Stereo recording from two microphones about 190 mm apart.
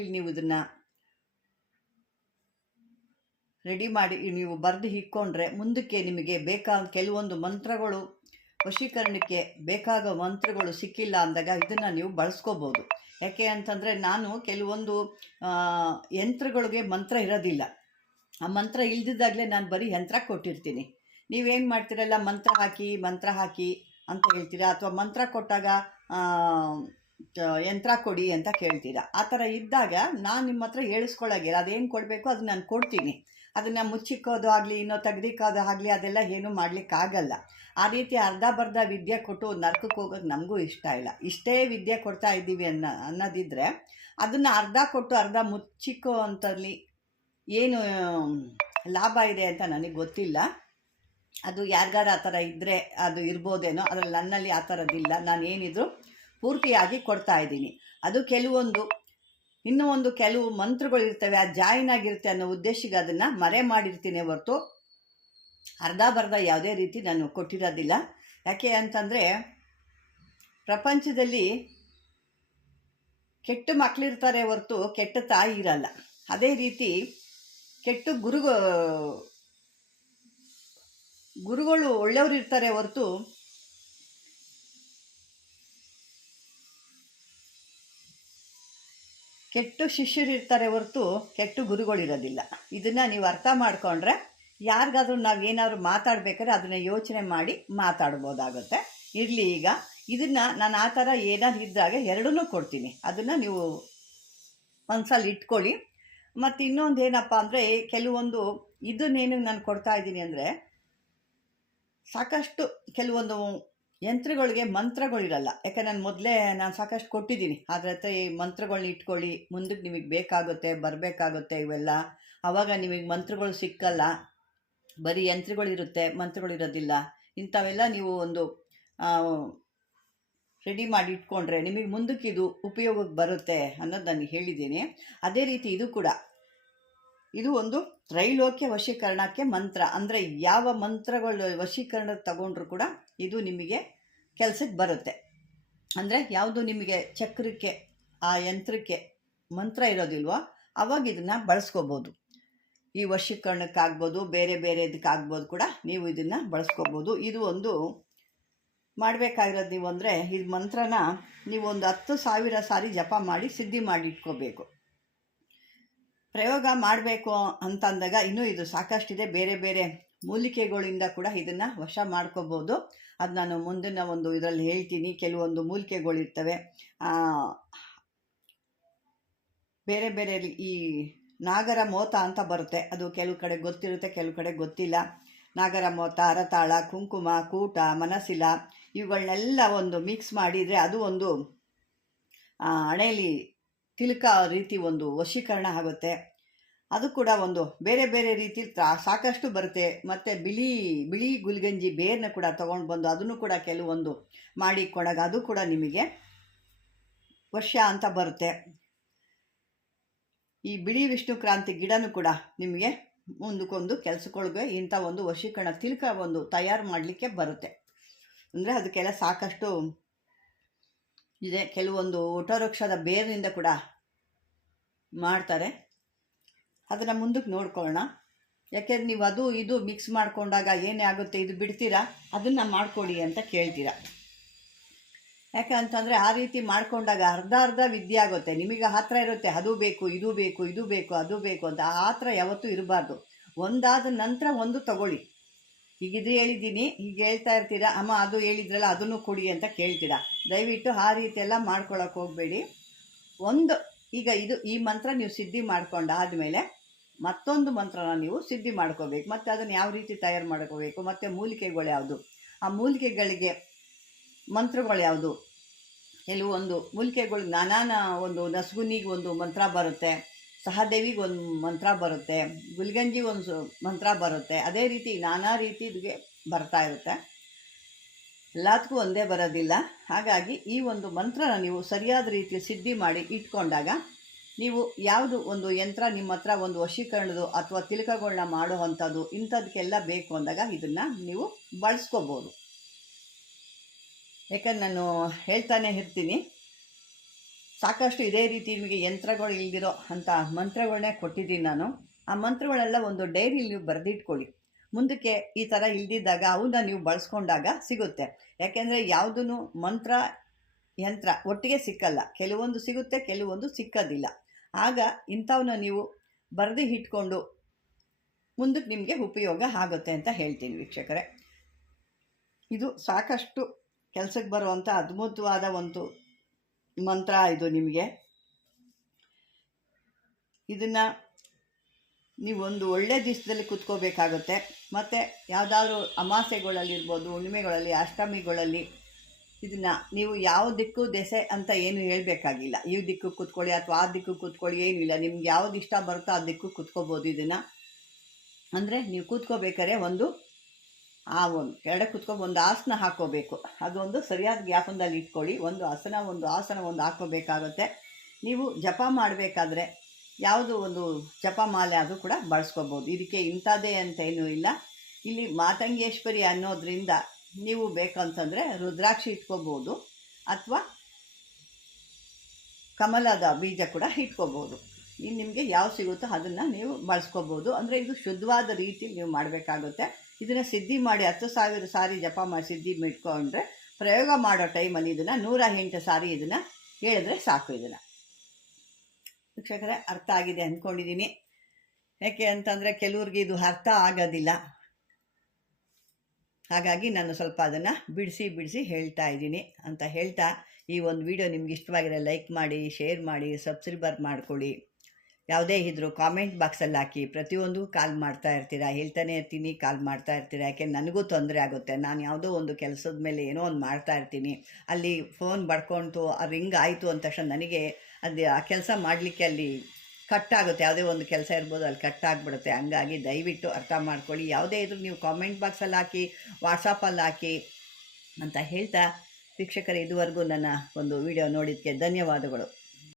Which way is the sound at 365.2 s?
25° left (ahead or behind).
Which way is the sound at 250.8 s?
25° left (ahead or behind).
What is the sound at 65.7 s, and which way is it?
Speech, 25° left (ahead or behind).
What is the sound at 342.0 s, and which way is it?
Speech, 30° left (ahead or behind).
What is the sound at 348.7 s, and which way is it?
Speech, 25° left (ahead or behind).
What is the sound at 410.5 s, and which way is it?
Speech, 40° left (ahead or behind).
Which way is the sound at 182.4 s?
25° left (ahead or behind).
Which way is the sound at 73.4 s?
25° left (ahead or behind).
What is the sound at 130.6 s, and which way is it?
Speech, 30° left (ahead or behind).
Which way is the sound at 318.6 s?
25° left (ahead or behind).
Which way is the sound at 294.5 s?
20° left (ahead or behind).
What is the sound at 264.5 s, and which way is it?
Speech, 25° left (ahead or behind).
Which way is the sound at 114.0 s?
25° left (ahead or behind).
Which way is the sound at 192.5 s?
25° left (ahead or behind).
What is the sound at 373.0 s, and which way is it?
A woman's voice, 20° left (ahead or behind).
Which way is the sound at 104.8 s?
20° left (ahead or behind).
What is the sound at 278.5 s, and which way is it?
Speech, 25° left (ahead or behind).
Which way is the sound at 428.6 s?
40° left (ahead or behind).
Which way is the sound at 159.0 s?
25° left (ahead or behind).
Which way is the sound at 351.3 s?
30° left (ahead or behind).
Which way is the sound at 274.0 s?
30° left (ahead or behind).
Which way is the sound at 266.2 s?
25° left (ahead or behind).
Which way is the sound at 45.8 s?
25° left (ahead or behind).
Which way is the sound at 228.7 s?
25° left (ahead or behind).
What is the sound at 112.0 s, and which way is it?
Speech, 25° left (ahead or behind).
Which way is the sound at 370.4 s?
25° left (ahead or behind).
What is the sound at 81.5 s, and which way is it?
Speech, 25° left (ahead or behind).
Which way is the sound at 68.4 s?
25° left (ahead or behind).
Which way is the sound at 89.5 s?
20° left (ahead or behind).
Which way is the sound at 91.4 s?
25° left (ahead or behind).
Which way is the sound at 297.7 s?
25° left (ahead or behind).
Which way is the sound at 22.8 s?
25° left (ahead or behind).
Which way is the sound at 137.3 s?
25° left (ahead or behind).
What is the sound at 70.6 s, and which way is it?
Speech, 25° left (ahead or behind).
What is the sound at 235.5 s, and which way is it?
A woman's voice, 25° left (ahead or behind).